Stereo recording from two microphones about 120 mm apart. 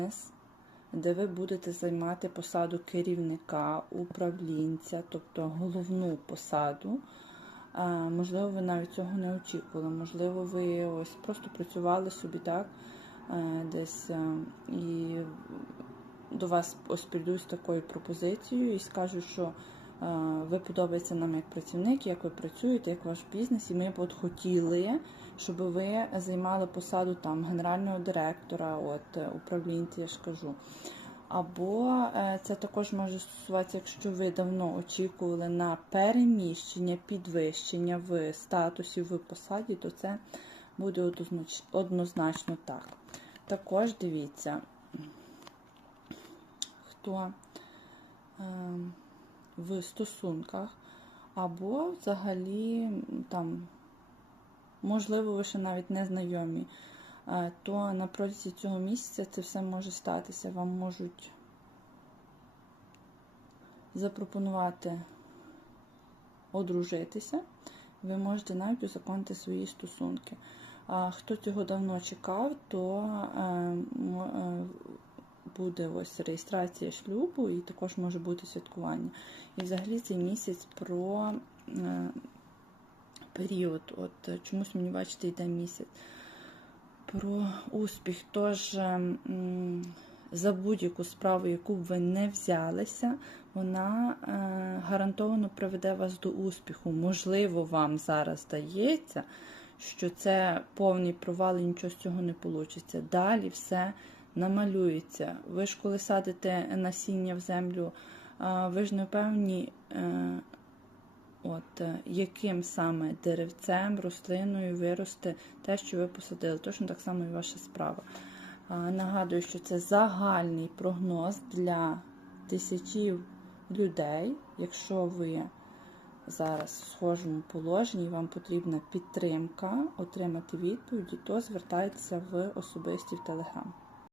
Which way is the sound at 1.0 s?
40° right (ahead or behind).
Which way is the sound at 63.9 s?
40° right (ahead or behind).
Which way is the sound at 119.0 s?
40° right (ahead or behind).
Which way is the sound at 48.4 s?
40° right (ahead or behind).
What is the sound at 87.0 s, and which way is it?
Speech, 50° right (ahead or behind).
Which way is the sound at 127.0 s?
40° right (ahead or behind).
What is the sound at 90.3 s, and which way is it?
Speech, 50° right (ahead or behind).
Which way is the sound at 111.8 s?
45° right (ahead or behind).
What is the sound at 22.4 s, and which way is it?
Speech, 45° right (ahead or behind).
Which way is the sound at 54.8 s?
45° right (ahead or behind).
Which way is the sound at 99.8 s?
45° right (ahead or behind).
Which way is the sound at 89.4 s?
55° right (ahead or behind).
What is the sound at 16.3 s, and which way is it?
Speech, 40° right (ahead or behind).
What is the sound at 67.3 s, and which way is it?
Speech, 40° right (ahead or behind).